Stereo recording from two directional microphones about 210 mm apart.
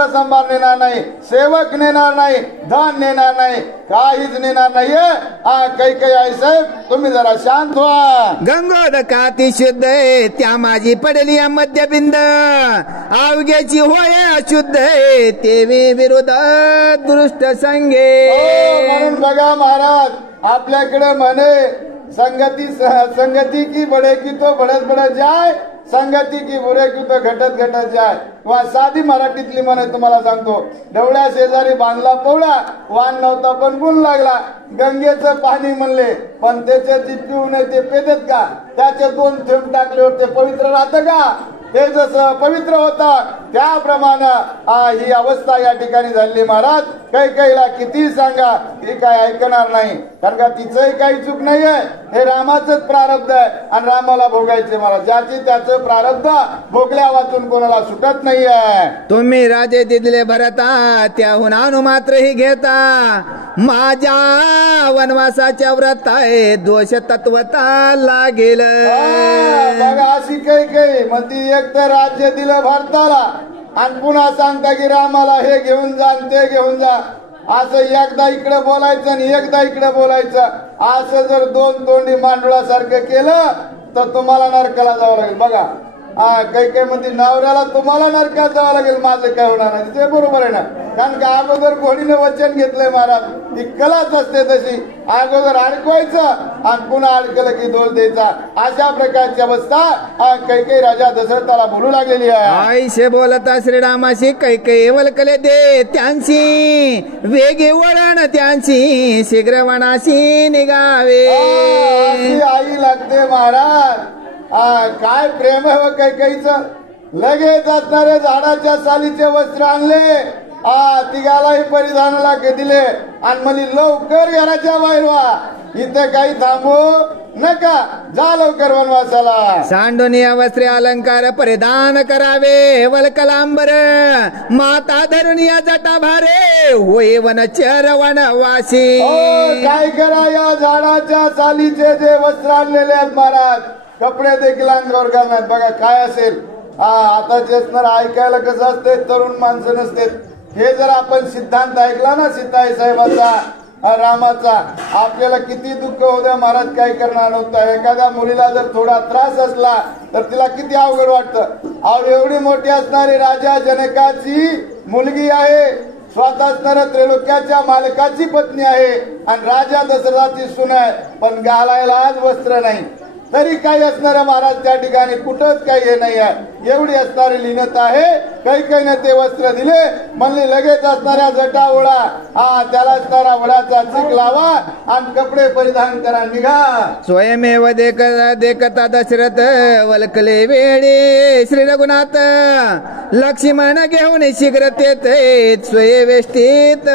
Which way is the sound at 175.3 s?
40° left (ahead or behind).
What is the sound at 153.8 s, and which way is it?
A man's voice, 40° left (ahead or behind).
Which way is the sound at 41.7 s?
35° left (ahead or behind).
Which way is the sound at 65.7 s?
50° left (ahead or behind).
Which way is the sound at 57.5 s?
40° left (ahead or behind).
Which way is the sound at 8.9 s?
45° left (ahead or behind).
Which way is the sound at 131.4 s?
50° left (ahead or behind).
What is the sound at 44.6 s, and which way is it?
A man's voice, 35° left (ahead or behind).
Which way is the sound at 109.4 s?
45° left (ahead or behind).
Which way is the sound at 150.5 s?
40° left (ahead or behind).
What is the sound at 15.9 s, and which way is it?
Speech, 60° left (ahead or behind).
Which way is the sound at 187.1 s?
50° left (ahead or behind).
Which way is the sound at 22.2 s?
40° left (ahead or behind).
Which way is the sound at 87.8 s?
40° left (ahead or behind).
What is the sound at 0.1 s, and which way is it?
A man's voice, 35° left (ahead or behind).